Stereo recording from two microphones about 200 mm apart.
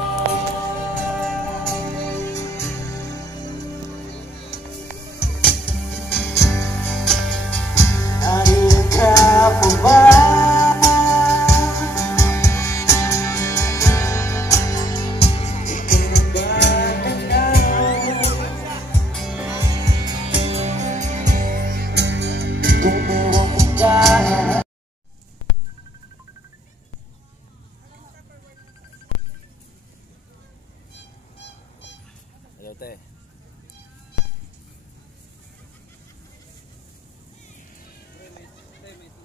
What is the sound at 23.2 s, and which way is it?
Music, 25° right (ahead or behind).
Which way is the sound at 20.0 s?
25° right (ahead or behind).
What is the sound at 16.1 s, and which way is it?
Music, 60° left (ahead or behind).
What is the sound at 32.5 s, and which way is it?
Vehicle, 45° left (ahead or behind).